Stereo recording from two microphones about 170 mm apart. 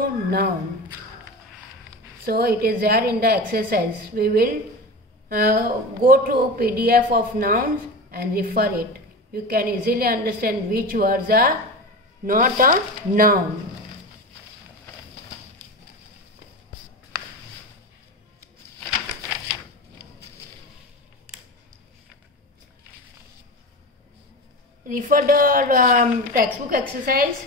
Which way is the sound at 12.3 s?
50° right (ahead or behind).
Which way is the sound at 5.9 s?
60° right (ahead or behind).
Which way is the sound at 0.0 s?
65° right (ahead or behind).